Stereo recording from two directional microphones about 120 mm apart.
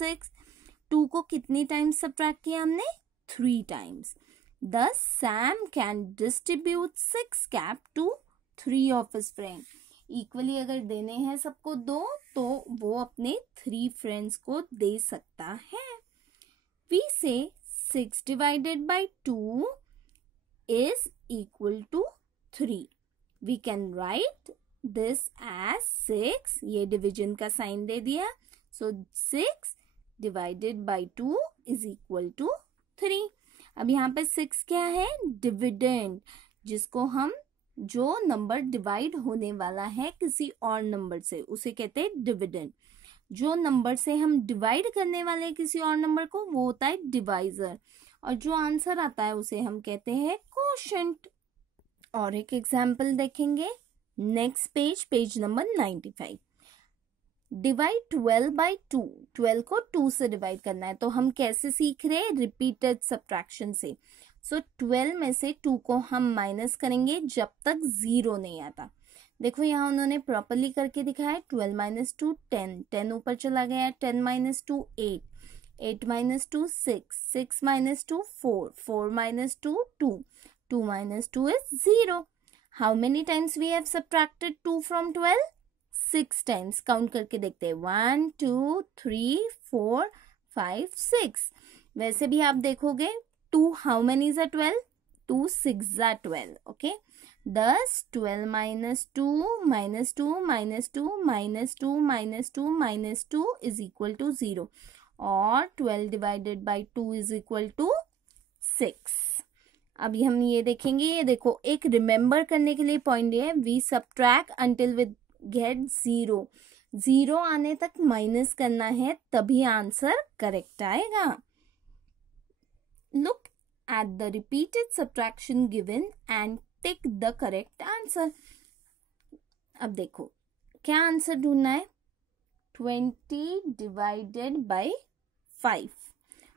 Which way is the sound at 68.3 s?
35° right (ahead or behind).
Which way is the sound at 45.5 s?
30° right (ahead or behind).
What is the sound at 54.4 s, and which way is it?
Speech, 40° right (ahead or behind).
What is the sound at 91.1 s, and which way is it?
A woman's voice, 35° right (ahead or behind).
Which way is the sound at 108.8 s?
35° right (ahead or behind).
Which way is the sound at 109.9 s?
35° right (ahead or behind).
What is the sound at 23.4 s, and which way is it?
Speech, 35° right (ahead or behind).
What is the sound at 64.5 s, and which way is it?
A woman's voice, 30° right (ahead or behind).